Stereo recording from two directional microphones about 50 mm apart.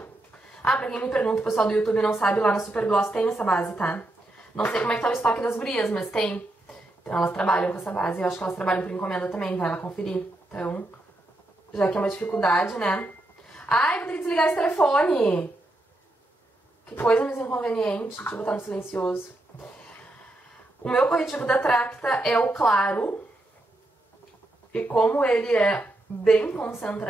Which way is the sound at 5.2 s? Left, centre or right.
Left.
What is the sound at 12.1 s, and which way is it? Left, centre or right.
Speech, left.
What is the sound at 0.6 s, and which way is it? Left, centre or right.
A woman's voice, centre.